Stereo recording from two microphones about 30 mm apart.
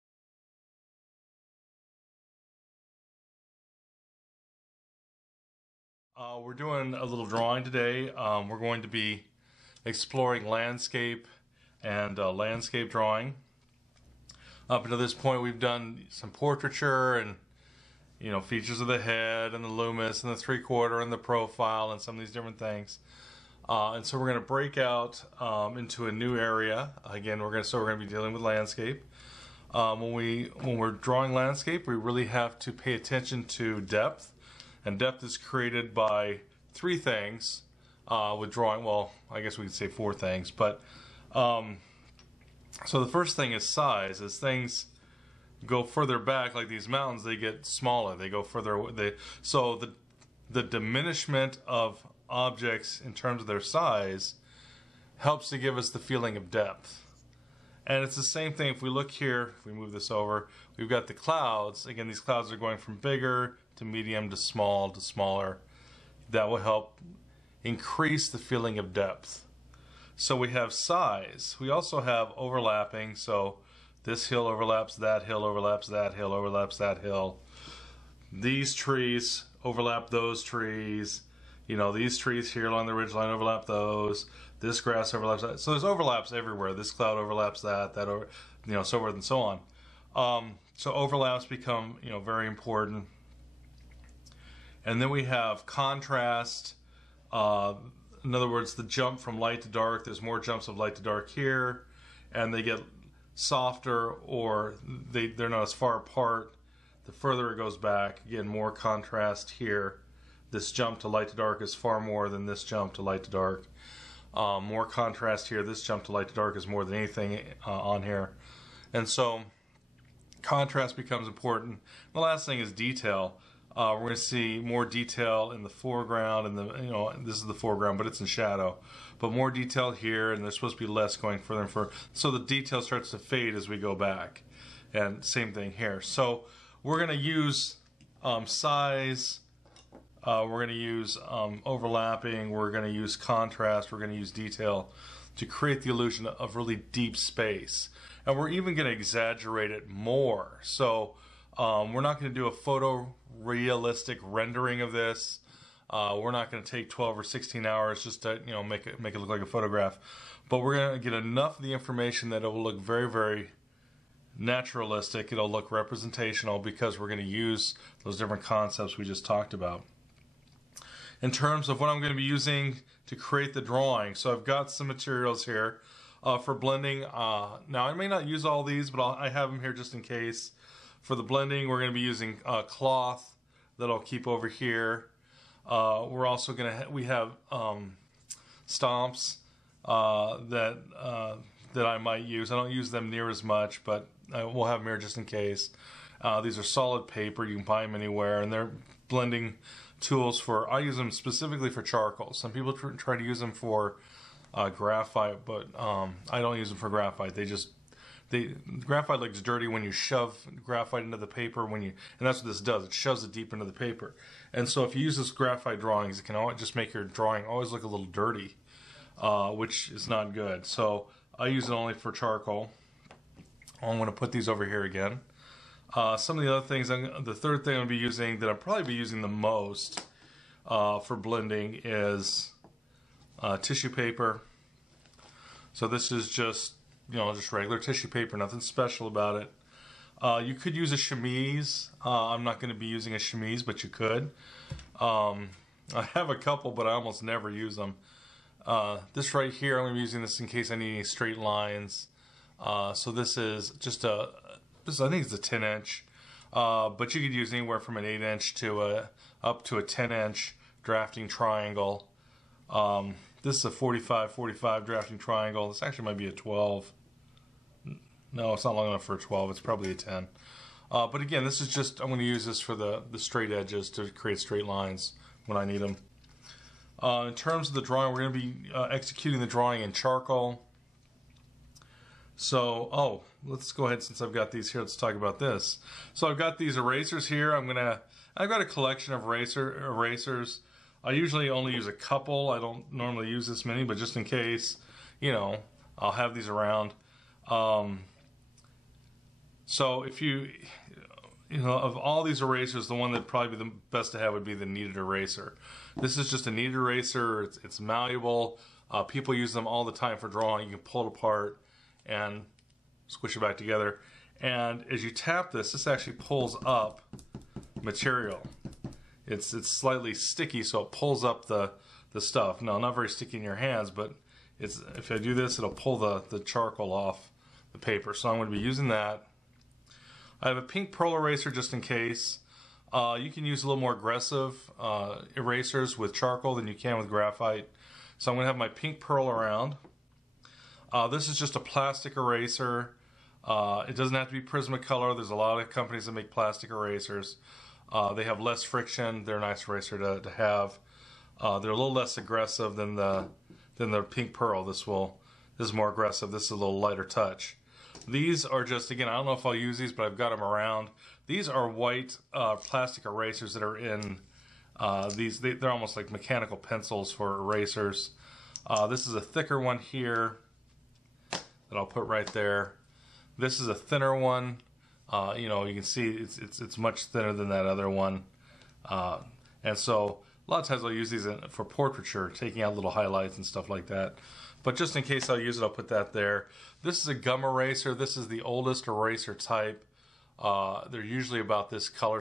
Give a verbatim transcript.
Uh, we're doing a little drawing today. Um, we're going to be exploring landscape and uh, landscape drawing. Up until this point, we've done some portraiture and, you know, features of the head and the loomis and the three-quarter and the profile and some of these different things. Uh, and so we're going to break out um, into a new area. Again, we're going to so we're going to be dealing with landscape. Um, when we when we're drawing landscape, we really have to pay attention to depth. And depth is created by three things uh, with drawing. Well, I guess we could say four things. But um, so the first thing is size. As things go further back, like these mountains, they get smaller. They go further. They so the the diminishment of objects in terms of their size helps to give us the feeling of depth. And it's the same thing if we look here. If we move this over, we've got the clouds. Again, these clouds are going from bigger to medium to small to smaller. That will help increase the feeling of depth. So we have size. We also have overlapping. So this hill overlaps that hill, overlaps that hill, overlaps that hill. These trees overlap those trees. You know, these trees here along the ridgeline overlap those. This grass overlaps that. So there's overlaps everywhere. This cloud overlaps that, that over, you know, so forth and so on. Um, so overlaps become, you know, very important. And then we have contrast. Uh, in other words, the jump from light to dark. There's more jumps of light to dark here, and they get softer, or they, they're not as far apart the further it goes back. Again, more contrast here. This jump to light to dark is far more than this jump to light to dark. Um, more contrast here. This jump to light to dark is more than anything uh, on here. And so contrast becomes important. The last thing is detail. Uh, we're going to see more detail in the foreground, and the you know this is the foreground, but it's in shadow. But more detail here, and there's supposed to be less going further and further. So the detail starts to fade as we go back, and same thing here. So we're going to use um, size. Uh, we're going to use um, overlapping. We're going to use contrast. We're going to use detail to create the illusion of really deep space, and we're even going to exaggerate it more. So um, we're not going to do a photo realistic rendering of this. Uh, we're not going to take twelve or sixteen hours just to you know make it make it look like a photograph, but we're going to get enough of the information that it will look very very naturalistic. It'll look representational because we're going to use those different concepts we just talked about. In terms of what I'm going to be using to create the drawing, so I've got some materials here uh, for blending. Uh, now I may not use all these, but I'll, I have them here just in case. For the blending, we're going to be using uh, cloth that I'll keep over here. Uh, we're also going to ha we have um, stomps uh, that uh, that I might use. I don't use them near as much, but I will have them here just in case. Uh, these are solid paper. You can buy them anywhere, and they're blending tools for. I use them specifically for charcoal. Some people tr try to use them for uh, graphite, but um, I don't use them for graphite. They just They, graphite looks dirty when you shove graphite into the paper, when you, and that's what this does. It shoves it deep into the paper. And so if you use this graphite drawings, it can always just make your drawing always look a little dirty, uh, which is not good. So I use it only for charcoal. I'm going to put these over here again. Uh, some of the other things, I'm, the third thing I'm going to be using, that I'll probably be using the most uh, for blending is uh, tissue paper. So this is just, you know, just regular tissue paper, nothing special about it. Uh, you could use a chemise. Uh, I'm not going to be using a chemise, but you could. Um, I have a couple, but I almost never use them. Uh, this right here, I'm going to be using this in case I need any straight lines. Uh, so this is just a, this I think it's a ten inch, uh, but you could use anywhere from an eight inch to a up to a ten inch drafting triangle. Um, this is a forty-five forty-five drafting triangle. This actually might be a twelve. No, it's not long enough for a twelve. It's probably a ten. Uh, but again, this is just, I'm going to use this for the, the straight edges to create straight lines when I need them. Uh, in terms of the drawing, we're going to be uh, executing the drawing in charcoal. So, oh, let's go ahead, since I've got these here, let's talk about this. So I've got these erasers here. I'm going to, I've got a collection of eraser, erasers. I usually only use a couple. I don't normally use this many, but just in case, you know, I'll have these around. Um, so if you, you know, of all these erasers, the one that probably be the best to have would be the kneaded eraser. This is just a kneaded eraser. It's, it's malleable. Uh, people use them all the time for drawing. You can pull it apart and squish it back together. And as you tap this, this actually pulls up material. It's it's slightly sticky, so it pulls up the the stuff. Now, not very sticky in your hands, but it's if I do this, it'll pull the the charcoal off the paper. So I'm going to be using that. I have a pink pearl eraser just in case. Uh, you can use a little more aggressive uh, erasers with charcoal than you can with graphite. So I'm going to have my pink pearl around. Uh, this is just a plastic eraser. Uh, it doesn't have to be Prismacolor. There's a lot of companies that make plastic erasers. Uh, they have less friction. They're a nice eraser to, to have. Uh, they're a little less aggressive than the than the pink pearl. This will this is more aggressive. This is a little lighter touch. These are just, again, I don't know if I'll use these, but I've got them around. These are white uh, plastic erasers that are in uh, these. They, they're almost like mechanical pencils for erasers. Uh, this is a thicker one here that I'll put right there. This is a thinner one. Uh, you know, you can see it's it's it's much thinner than that other one. Uh, and so a lot of times I'll use these in, for portraiture, taking out little highlights and stuff like that. But just in case I'll use it, I'll put that there. This is a gum eraser. This is the oldest eraser type. Uh, they're usually about this color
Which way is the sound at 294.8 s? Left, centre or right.
Centre.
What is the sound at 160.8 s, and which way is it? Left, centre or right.
Speech, centre.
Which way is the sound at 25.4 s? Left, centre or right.
Centre.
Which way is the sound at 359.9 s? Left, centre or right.
Centre.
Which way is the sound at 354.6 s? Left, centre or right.
Centre.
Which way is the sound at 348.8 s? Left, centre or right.
Centre.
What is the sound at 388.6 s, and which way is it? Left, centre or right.
Speech, centre.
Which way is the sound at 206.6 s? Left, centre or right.
Right.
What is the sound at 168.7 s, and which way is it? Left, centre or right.
Speech, right.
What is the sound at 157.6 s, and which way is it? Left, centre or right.
Speech, centre.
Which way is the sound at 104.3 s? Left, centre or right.
Left.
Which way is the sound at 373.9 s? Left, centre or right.
Centre.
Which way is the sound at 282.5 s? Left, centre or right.
Centre.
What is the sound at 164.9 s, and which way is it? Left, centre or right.
Speech, centre.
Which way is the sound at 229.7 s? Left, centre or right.
Centre.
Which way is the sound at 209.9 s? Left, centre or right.
Right.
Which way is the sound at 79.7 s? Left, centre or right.
Centre.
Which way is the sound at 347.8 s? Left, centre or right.
Centre.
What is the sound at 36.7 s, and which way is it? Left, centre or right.
Speech, centre.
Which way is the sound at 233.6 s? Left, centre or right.
Centre.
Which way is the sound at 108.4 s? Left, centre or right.
Left.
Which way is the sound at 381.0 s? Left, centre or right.
Right.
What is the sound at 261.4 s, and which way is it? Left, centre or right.
Speech, centre.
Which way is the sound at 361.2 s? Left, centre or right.
Right.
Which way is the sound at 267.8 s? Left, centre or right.
Centre.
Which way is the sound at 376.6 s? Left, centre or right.
Centre.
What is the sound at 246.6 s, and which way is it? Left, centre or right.
Speech, centre.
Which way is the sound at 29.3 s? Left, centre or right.
Centre.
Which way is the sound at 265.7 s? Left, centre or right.
Centre.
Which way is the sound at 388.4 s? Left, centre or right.
Centre.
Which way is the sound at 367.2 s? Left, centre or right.
Centre.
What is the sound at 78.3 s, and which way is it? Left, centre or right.
Speech, centre.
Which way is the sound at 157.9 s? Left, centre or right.
Right.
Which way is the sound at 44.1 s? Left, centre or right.
Centre.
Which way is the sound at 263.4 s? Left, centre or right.
Right.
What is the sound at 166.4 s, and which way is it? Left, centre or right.
Speech, centre.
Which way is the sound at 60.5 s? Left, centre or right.
Centre.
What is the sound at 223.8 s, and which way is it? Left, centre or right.
Speech, centre.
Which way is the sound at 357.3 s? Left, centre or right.
Centre.